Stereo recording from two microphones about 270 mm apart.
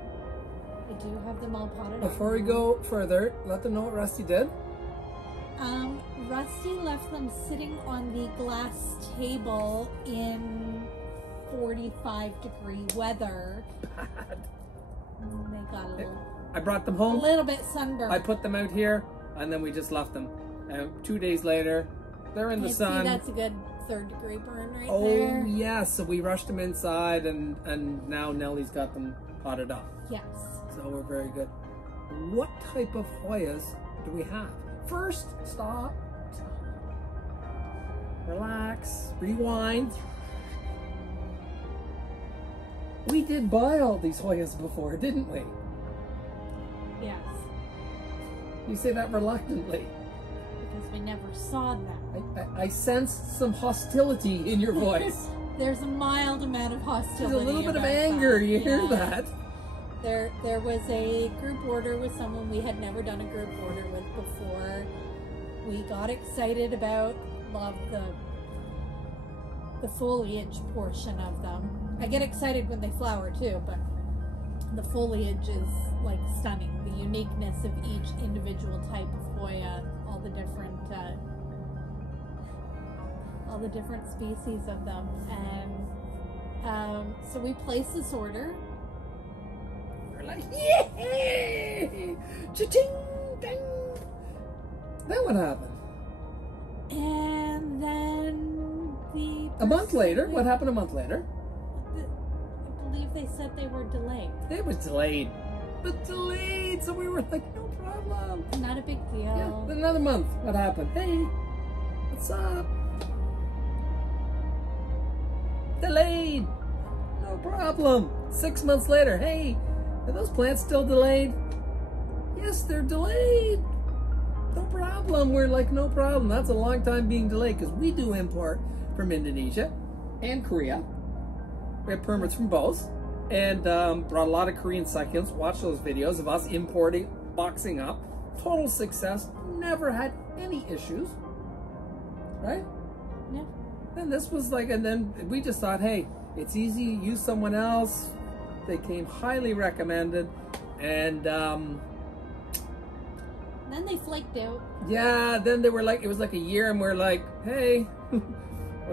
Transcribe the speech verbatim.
I do have them all potted. Before we go further, let them know what Rusty did. Um, Rusty left them sitting on the glass table in forty-five degree weather. Bad. And they got a little... I brought them home. A little bit sunburned. I put them out here, and then we just left them. And two days later, they're in the sun. See, that's a good third degree burn right oh, there. Oh, yeah. So we rushed them inside, and, and now Nellie's got them potted up. Yes. So we're very good. What type of Hoyas do we have? First, stop. Relax. Rewind. We did buy all these Hoyas before, didn't we? Yes. You say that reluctantly. Because we never saw them. I, I, I sensed some hostility in your voice. There's a mild amount of hostility. There's a little bit of anger, that. you yeah. hear that? There, there was a group order with someone we had never done a group order with before. We got excited about, loved the, the foliage portion of them. I get excited when they flower too, but the foliage is like stunning. The uniqueness of each individual type of Hoya, all the different, uh, all the different species of them, and um, so we placed this order. We're like, yay! Cha-ching! Ding! Then what happened? And then the a month later. What happened a month later? I believe they said they were delayed. It was delayed, but delayed. So we were like, no problem. Not a big deal. Yeah. Then another month. What happened? Hey, what's up? Delayed. No problem. Six months later. Hey, are those plants still delayed? Yes, they're delayed. No problem. We're like, no problem. That's a long time being delayed because we do import from Indonesia and Korea. We have permits from both, and um, brought a lot of Korean succulents. Watch those videos of us importing, boxing up. Total success. Never had any issues. Right? Yeah. And this was like, and then we just thought, hey, it's easy. Use someone else. They came highly recommended, and um, then they flaked out. Yeah. Then they were like, it was like a year, and we're like, hey.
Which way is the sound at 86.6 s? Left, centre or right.
Centre.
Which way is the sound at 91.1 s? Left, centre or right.
Centre.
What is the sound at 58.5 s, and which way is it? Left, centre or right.
A woman's voice, centre.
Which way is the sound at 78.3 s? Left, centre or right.
Centre.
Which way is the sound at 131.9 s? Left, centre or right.
Centre.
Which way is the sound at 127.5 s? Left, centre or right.
Right.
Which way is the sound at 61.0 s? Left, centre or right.
Right.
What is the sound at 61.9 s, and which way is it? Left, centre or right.
Music, centre.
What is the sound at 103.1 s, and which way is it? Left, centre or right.
A woman's voice, centre.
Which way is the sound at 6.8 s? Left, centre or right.
Centre.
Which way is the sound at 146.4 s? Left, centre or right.
Right.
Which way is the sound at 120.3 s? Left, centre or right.
Centre.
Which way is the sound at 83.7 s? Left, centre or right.
Centre.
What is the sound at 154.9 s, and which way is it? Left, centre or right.
Speech, centre.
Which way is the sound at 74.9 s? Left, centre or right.
Centre.